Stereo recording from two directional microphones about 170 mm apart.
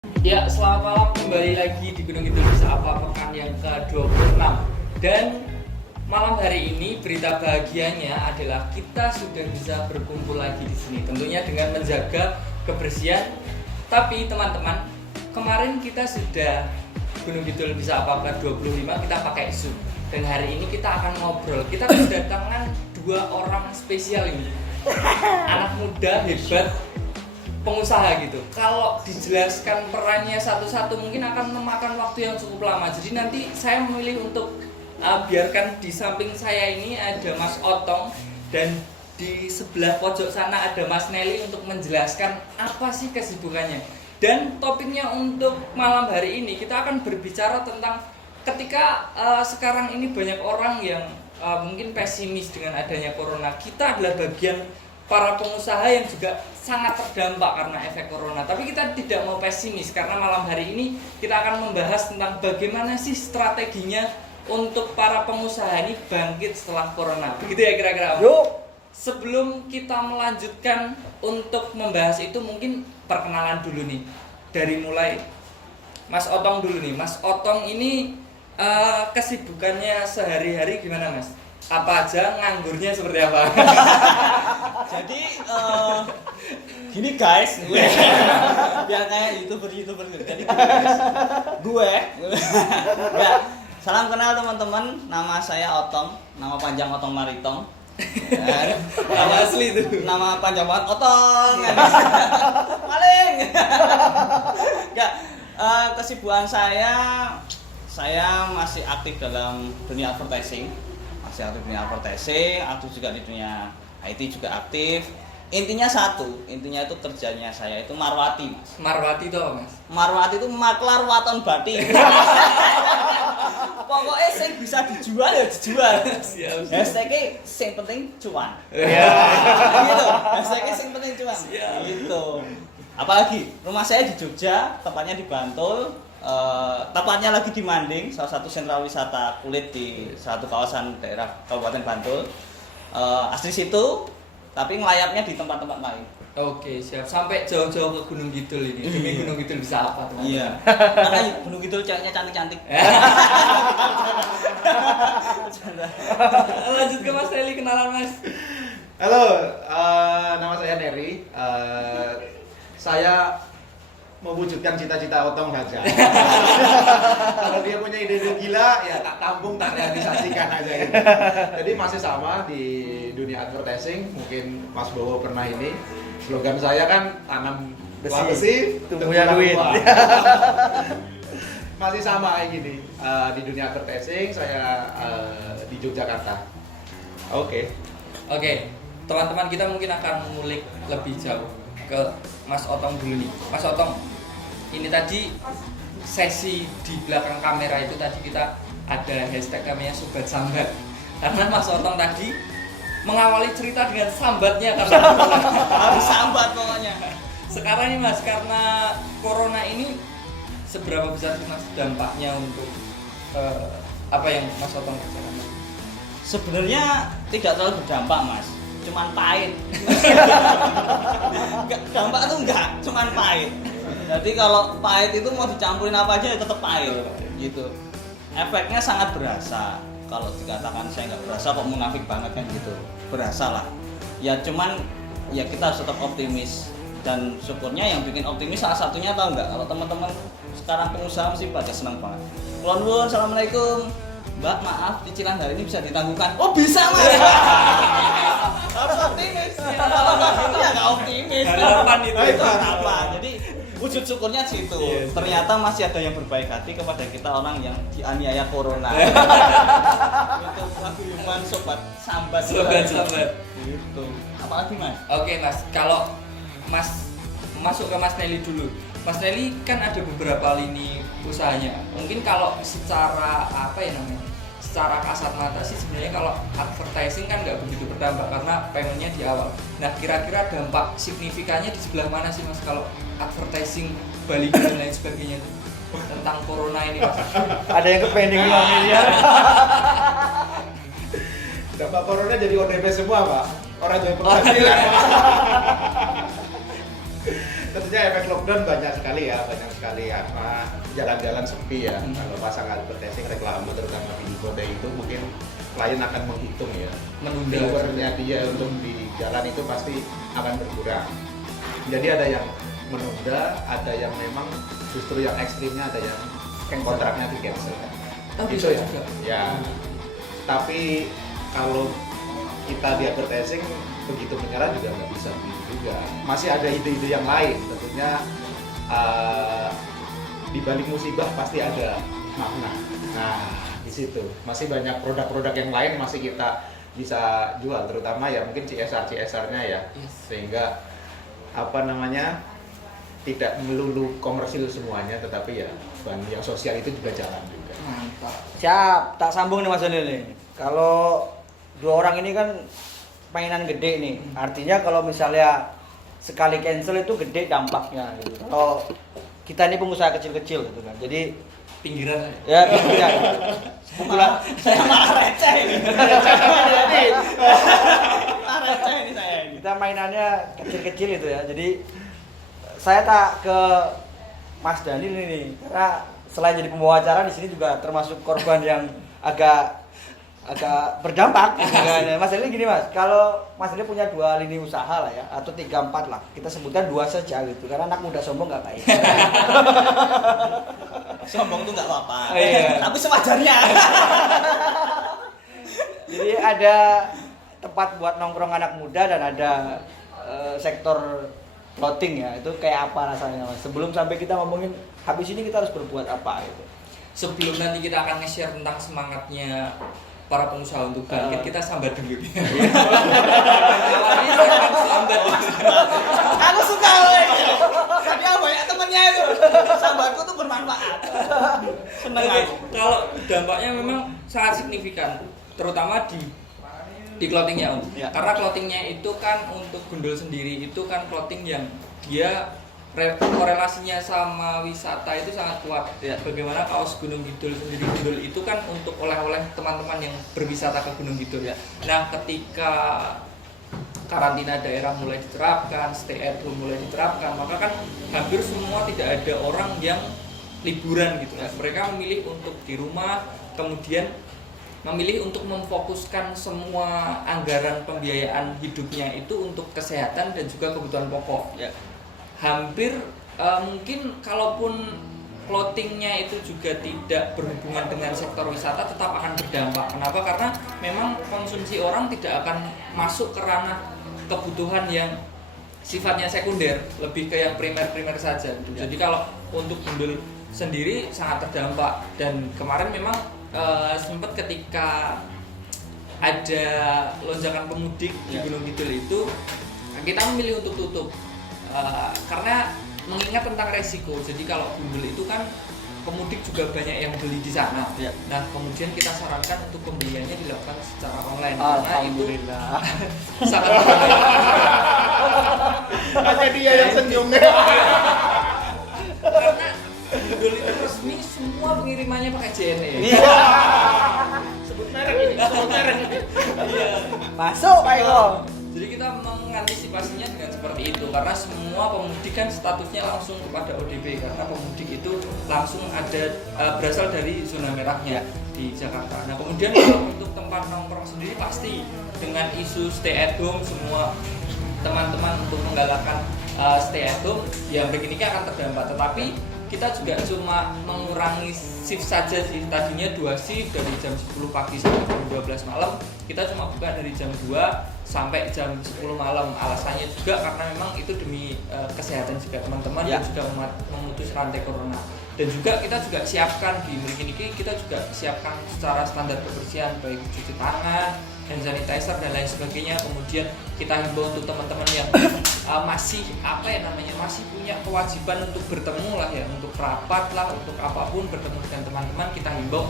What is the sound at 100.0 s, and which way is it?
Speech, 25° left (ahead or behind).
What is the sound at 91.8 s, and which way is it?
Speech, 25° left (ahead or behind).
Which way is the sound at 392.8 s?
25° left (ahead or behind).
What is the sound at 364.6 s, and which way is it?
Speech, 30° left (ahead or behind).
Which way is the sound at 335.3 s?
45° right (ahead or behind).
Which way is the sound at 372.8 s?
5° right (ahead or behind).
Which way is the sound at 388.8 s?
50° left (ahead or behind).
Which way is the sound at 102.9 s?
20° left (ahead or behind).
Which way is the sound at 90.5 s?
5° right (ahead or behind).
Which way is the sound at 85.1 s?
25° left (ahead or behind).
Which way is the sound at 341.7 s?
50° right (ahead or behind).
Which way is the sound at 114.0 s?
25° left (ahead or behind).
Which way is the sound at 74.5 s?
55° left (ahead or behind).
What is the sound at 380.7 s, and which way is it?
A man's voice, 5° right (ahead or behind).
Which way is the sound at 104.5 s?
25° left (ahead or behind).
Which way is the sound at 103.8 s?
15° right (ahead or behind).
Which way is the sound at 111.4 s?
25° left (ahead or behind).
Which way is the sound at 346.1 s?
45° right (ahead or behind).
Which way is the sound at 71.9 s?
50° left (ahead or behind).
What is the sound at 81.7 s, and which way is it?
Speech, 55° left (ahead or behind).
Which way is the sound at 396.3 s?
10° right (ahead or behind).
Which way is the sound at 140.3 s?
25° left (ahead or behind).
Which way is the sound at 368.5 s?
30° left (ahead or behind).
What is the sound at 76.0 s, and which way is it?
A man's voice, 55° left (ahead or behind).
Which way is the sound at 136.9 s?
25° left (ahead or behind).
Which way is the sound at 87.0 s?
25° left (ahead or behind).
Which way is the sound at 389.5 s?
5° right (ahead or behind).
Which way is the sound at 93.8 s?
20° left (ahead or behind).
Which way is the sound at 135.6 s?
25° left (ahead or behind).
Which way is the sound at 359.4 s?
5° right (ahead or behind).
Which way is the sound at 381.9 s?
Centre (ahead or behind).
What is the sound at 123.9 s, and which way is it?
Speech, 25° left (ahead or behind).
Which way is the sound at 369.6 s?
5° right (ahead or behind).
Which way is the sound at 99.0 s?
10° right (ahead or behind).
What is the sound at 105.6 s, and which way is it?
Speech, 20° left (ahead or behind).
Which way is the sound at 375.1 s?
10° right (ahead or behind).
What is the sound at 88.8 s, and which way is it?
Speech, 25° left (ahead or behind).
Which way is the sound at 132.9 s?
25° left (ahead or behind).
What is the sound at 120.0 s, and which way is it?
Speech, 20° left (ahead or behind).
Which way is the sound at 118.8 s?
55° left (ahead or behind).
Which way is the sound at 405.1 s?
10° right (ahead or behind).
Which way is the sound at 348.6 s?
10° right (ahead or behind).